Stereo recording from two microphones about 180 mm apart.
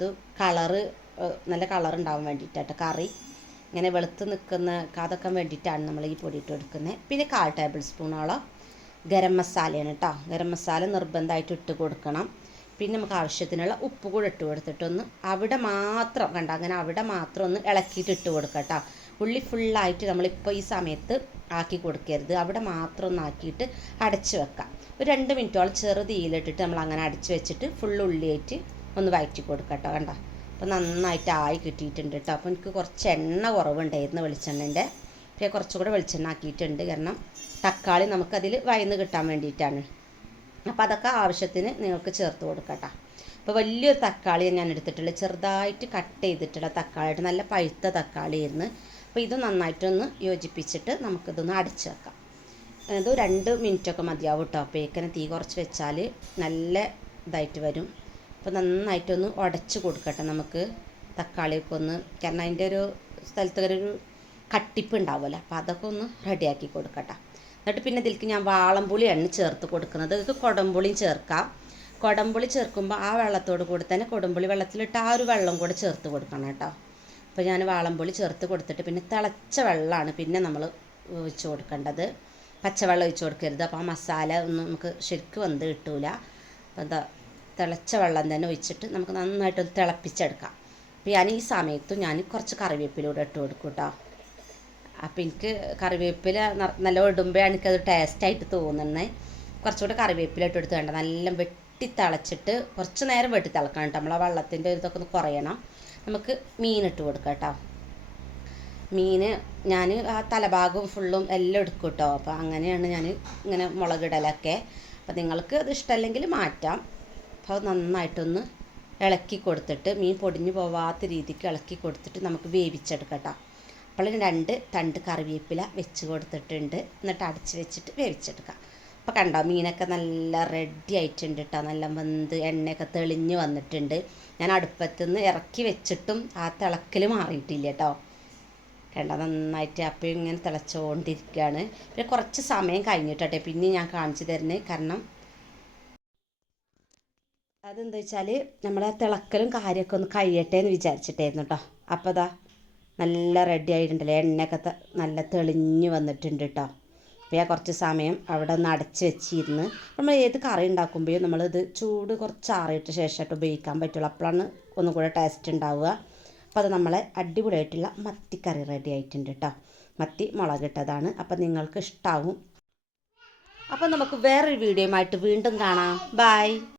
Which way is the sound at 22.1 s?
Centre (ahead or behind).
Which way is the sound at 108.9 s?
Centre (ahead or behind).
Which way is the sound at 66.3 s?
Centre (ahead or behind).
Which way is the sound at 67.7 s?
Centre (ahead or behind).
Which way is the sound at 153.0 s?
5° right (ahead or behind).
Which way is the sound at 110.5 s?
Centre (ahead or behind).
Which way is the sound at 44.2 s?
5° right (ahead or behind).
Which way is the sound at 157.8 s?
5° right (ahead or behind).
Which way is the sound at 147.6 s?
5° right (ahead or behind).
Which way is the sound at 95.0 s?
Centre (ahead or behind).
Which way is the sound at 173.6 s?
Centre (ahead or behind).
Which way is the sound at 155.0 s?
10° right (ahead or behind).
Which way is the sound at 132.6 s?
Centre (ahead or behind).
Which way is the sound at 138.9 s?
Centre (ahead or behind).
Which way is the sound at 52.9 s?
5° right (ahead or behind).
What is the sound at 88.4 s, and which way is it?
A woman's voice, centre (ahead or behind).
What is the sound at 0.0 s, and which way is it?
Speech, centre (ahead or behind).